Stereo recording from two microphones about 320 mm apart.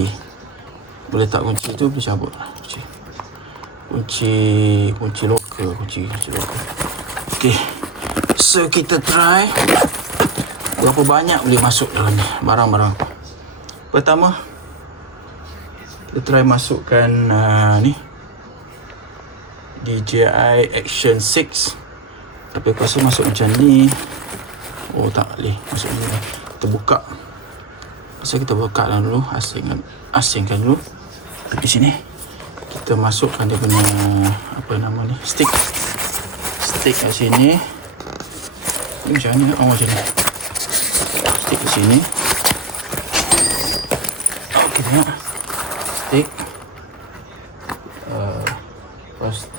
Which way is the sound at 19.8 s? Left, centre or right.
Centre.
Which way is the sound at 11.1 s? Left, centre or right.
Centre.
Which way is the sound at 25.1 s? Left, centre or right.
Centre.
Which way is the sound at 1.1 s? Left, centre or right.
Centre.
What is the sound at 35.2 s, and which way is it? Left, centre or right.
Speech, centre.